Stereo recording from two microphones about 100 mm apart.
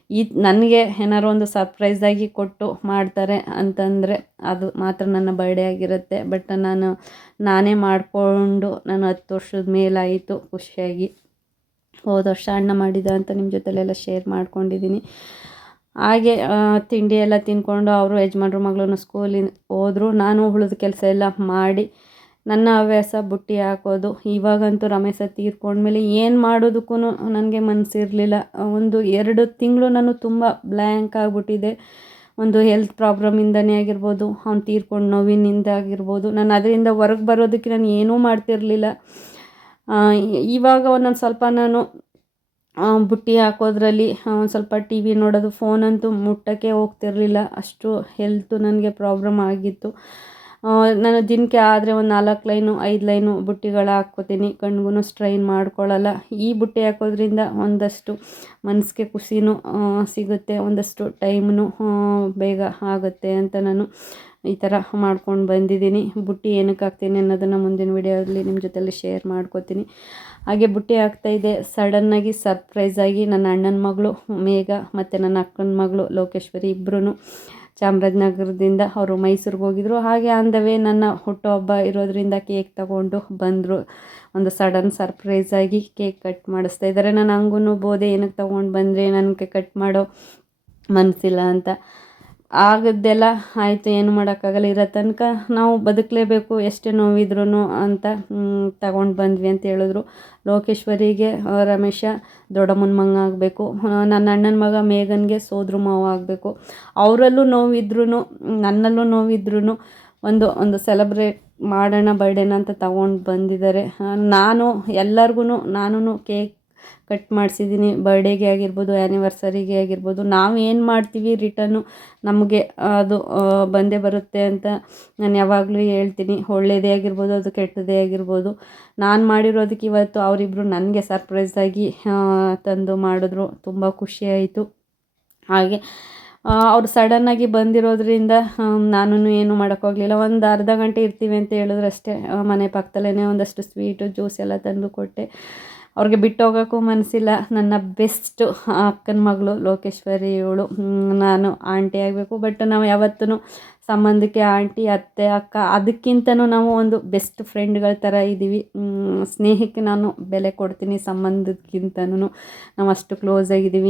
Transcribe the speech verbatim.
ಈ ನನಗೆ ಏನಾದ್ರು ಒಂದು ಸರ್ಪ್ರೈಸಾಗಿ ಕೊಟ್ಟು ಮಾಡ್ತಾರೆ ಅಂತಂದರೆ ಅದು ಮಾತ್ರ ನನ್ನ ಬರ್ಡೇ ಆಗಿರುತ್ತೆ. ಬಟ್ ನಾನು ನಾನೇ ಮಾಡಿಕೊಂಡು ನಾನು ಹತ್ತು ವರ್ಷದ ಮೇಲಾಯಿತು ಖುಷಿಯಾಗಿ. ಹೋದ ವರ್ಷ ಅಣ್ಣ ಮಾಡಿದ ಅಂತ ನಿಮ್ಮ ಜೊತೆಲೆಲ್ಲ ಶೇರ್ ಮಾಡ್ಕೊಂಡಿದ್ದೀನಿ. ಹಾಗೆ ತಿಂಡಿ ಎಲ್ಲ ತಿಂದ್ಕೊಂಡು ಅವರು ಯಜಮಾನ್ರ ಮಗಳನ್ನ ಸ್ಕೂಲಿಂದ ಹೋದರು. ನಾನು ಉಳಿದ ಕೆಲಸ ಎಲ್ಲ ಮಾಡಿ ನನ್ನ ಹವ್ಯಾಸ ಬುಟ್ಟಿ ಹಾಕೋದು. ಇವಾಗಂತೂ ರಮೇಶ ತೀರ್ಕೊಂಡ್ಮೇಲೆ ಏನು ಮಾಡೋದಕ್ಕೂ ನನಗೆ ಮನಸ್ಸಿರಲಿಲ್ಲ. ಒಂದು ಎರಡು ತಿಂಗಳು ನಾನು ತುಂಬ ಬ್ಲ್ಯಾಂಕ್ ಆಗಿಬಿಟ್ಟಿದ್ದೆ. ಒಂದು ಹೆಲ್ತ್ ಪ್ರಾಬ್ಲಮಿಂದನೇ ಆಗಿರ್ಬೋದು, ಅವ್ನು ತೀರ್ಕೊಂಡು ನೋವಿನಿಂದ ಆಗಿರ್ಬೋದು. ನಾನು ಅದರಿಂದ ಹೊರಗೆ ಬರೋದಕ್ಕೆ ನಾನು ಏನೂ ಮಾಡ್ತಿರಲಿಲ್ಲ. ಇವಾಗ ಒಂದೊಂದು ಸ್ವಲ್ಪ ನಾನು ಬುಟ್ಟಿ ಹಾಕೋದ್ರಲ್ಲಿ ಒಂದು ಸ್ವಲ್ಪ ಟಿ ವಿ ನೋಡೋದು, ಫೋನಂತೂ ಮುಟ್ಟಕ್ಕೆ ಹೋಗ್ತಿರಲಿಲ್ಲ. ಅಷ್ಟು ಹೆಲ್ತು ನನಗೆ ಪ್ರಾಬ್ಲಮ್ ಆಗಿತ್ತು. ನಾನು ದಿನಕ್ಕೆ ಆದರೆ ಒಂದು ನಾಲ್ಕು ಲೈನು ಐದು ಲೈನು ಬುಟ್ಟಿಗಳು ಹಾಕ್ಕೋತೀನಿ. ಕಣ್ಗೂ ಸ್ಟ್ರೈನ್ ಮಾಡ್ಕೊಳ್ಳಲ್ಲ. ಈ ಬುಟ್ಟಿ ಹಾಕೋದ್ರಿಂದ ಒಂದಷ್ಟು ಮನಸ್ಸಿಗೆ ಖುಷಿನೂ ಸಿಗುತ್ತೆ, ಒಂದಷ್ಟು ಟೈಮ್ನು ಬೇಗ ಆಗುತ್ತೆ ಅಂತ ನಾನು ಈ ಥರ ಮಾಡ್ಕೊಂಡು ಬಂದಿದ್ದೀನಿ. ಬುಟ್ಟಿ ಏನಕ್ಕೆ ಹಾಕ್ತೀನಿ ಅನ್ನೋದನ್ನು ಮುಂದಿನ ವಿಡಿಯೋದಲ್ಲಿ ನಿಮ್ಮ ಜೊತೆಲಿ ಶೇರ್ ಮಾಡ್ಕೋತೀನಿ. ಹಾಗೆ ಬುಟ್ಟಿ ಹಾಕ್ತಾಯಿದ್ದೆ. ಸಡನ್ನಾಗಿ ಸರ್ಪ್ರೈಸಾಗಿ ನನ್ನ ಅಣ್ಣನ ಮಗಳು ಮೇಘ ಮತ್ತು ನನ್ನ ಅಕ್ಕನ ಮಗಳು ಲೋಕೇಶ್ವರಿ ಇಬ್ಬರೂ ಚಾಮರಾಜನಗರದಿಂದ ಅವರು ಮೈಸೂರಿಗೆ ಹೋಗಿದ್ರು. ಹಾಗೆ ಆನ್ ದ ವೇ ನನ್ನ ಹುಟ್ಟುಹಬ್ಬ ಇರೋದ್ರಿಂದ ಕೇಕ್ ತಗೊಂಡು ಬಂದರು. ಒಂದು ಸಡನ್ ಸರ್ಪ್ರೈಸಾಗಿ ಕೇಕ್ ಕಟ್ ಮಾಡಿಸ್ತಾ ಇದ್ದಾರೆ. ನಾನು ಹಂಗೂ ಬೋದೆ ಏನಕ್ಕೆ ತೊಗೊಂಡು ಬಂದರೆ ನನಗೆ ಕಟ್ ಮಾಡೋ ಮನಸ್ಸಿಲ್ಲ ಅಂತ. ಆಗದ್ದೆಲ್ಲ ಆಯಿತು, ಏನು ಮಾಡೋಕ್ಕಾಗಲ್ಲ. ಇರೋ ತನಕ ನಾವು ಬದುಕಲೇಬೇಕು ಎಷ್ಟೇ ನೋವಿದ್ರೂ ಅಂತ ತಗೊಂಡು ಬಂದ್ವಿ ಅಂತ ಹೇಳಿದ್ರು. ಲೋಕೇಶ್ವರಿಗೆ ರಮೇಶ ದೊಡ್ಡಮ್ಮನ ಮಗ ಆಗಬೇಕು, ನನ್ನ ಅಣ್ಣನ ಮಗ ಮೇಘನ್ಗೆ ಸೋದ್ರ ಮಾವ ಆಗಬೇಕು. ಅವರಲ್ಲೂ ನೋವಿದ್ರೂ ನನ್ನಲ್ಲೂ ನೋವಿದ್ರೂ ಒಂದು ಒಂದು ಸೆಲೆಬ್ರೇಟ್ ಮಾಡೋಣ ಬರ್ಡೇನ ಅಂತ ತಗೊಂಡು ಬಂದಿದ್ದಾರೆ. ನಾನು ಎಲ್ಲರಿಗೂ ನಾನು ಕೇಕ್ ಕಟ್ ಮಾಡಿಸಿದ್ದೀನಿ. ಬರ್ಡೇಗೆ ಆಗಿರ್ಬೋದು, ಆ್ಯನಿವರ್ಸರಿಗೆ ಆಗಿರ್ಬೋದು. ನಾವು ಏನು ಮಾಡ್ತೀವಿ ರಿಟರ್ನು ನಮಗೆ ಅದು ಬಂದೇ ಬರುತ್ತೆ ಅಂತ ನಾನು ಯಾವಾಗಲೂ ಹೇಳ್ತೀನಿ. ಒಳ್ಳೆಯದೇ ಆಗಿರ್ಬೋದು, ಅದು ಕೆಟ್ಟದೇ ಆಗಿರ್ಬೋದು. ನಾನು ಮಾಡಿರೋದಕ್ಕೆ ಇವತ್ತು ಅವರಿಬ್ಬರು ನನಗೆ ಸರ್ಪ್ರೈಸಾಗಿ ತಂದು ಮಾಡಿದ್ರು. ತುಂಬ ಖುಷಿಯಾಯಿತು. ಹಾಗೆ ಅವ್ರು ಸಡನ್ನಾಗಿ ಬಂದಿರೋದ್ರಿಂದ ನಾನು ಏನೂ ಮಾಡೋಕ್ಕೋಗಲಿಲ್ಲ. ಒಂದು ಅರ್ಧ ಗಂಟೆ ಇರ್ತೀವಿ ಅಂತ ಹೇಳಿದ್ರು ಅಷ್ಟೇ. ಮನೆ ಪಕ್ಕದಲ್ಲೇ ಒಂದಷ್ಟು ಸ್ವೀಟು ಜ್ಯೂಸ್ ಎಲ್ಲ ತಂದು ಕೊಟ್ಟೆ. ಅವ್ರಿಗೆ ಬಿಟ್ಟು ಹೋಗೋಕ್ಕೂ ಮನಸ್ಸಿಲ್ಲ. ನನ್ನ ಬೆಸ್ಟು ಅಕ್ಕನ ಮಗಳು ಲೋಕೇಶ್ವರಿ ಇವಳು. ನಾನು ಆಂಟಿ ಆಗಬೇಕು, ಬಟ್ ನಾವು ಯಾವತ್ತೂ ಸಂಬಂಧಕ್ಕೆ ಆಂಟಿ, ಅತ್ತೆ, ಅಕ್ಕ ಅದಕ್ಕಿಂತನೂ ನಾವು ಒಂದು ಬೆಸ್ಟ್ ಫ್ರೆಂಡ್ಗಳ ಥರ ಇದ್ದೀವಿ. ಸ್ನೇಹಕ್ಕೆ ನಾನು ಬೆಲೆ ಕೊಡ್ತೀನಿ ಸಂಬಂಧಕ್ಕಿಂತನೂ. ನಾವು ಅಷ್ಟು ಕ್ಲೋಸ್ ಆಗಿದ್ದೀವಿ.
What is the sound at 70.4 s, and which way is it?
A woman's voice, 10° left (ahead or behind).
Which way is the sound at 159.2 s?
20° left (ahead or behind).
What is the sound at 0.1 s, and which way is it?
A woman's voice, 10° left (ahead or behind).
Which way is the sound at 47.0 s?
20° left (ahead or behind).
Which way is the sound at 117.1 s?
20° left (ahead or behind).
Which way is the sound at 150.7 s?
30° left (ahead or behind).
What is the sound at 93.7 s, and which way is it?
A woman's voice, 15° left (ahead or behind).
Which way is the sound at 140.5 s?
20° left (ahead or behind).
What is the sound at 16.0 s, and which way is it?
A woman's voice, 10° left (ahead or behind).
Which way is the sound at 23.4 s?
10° left (ahead or behind).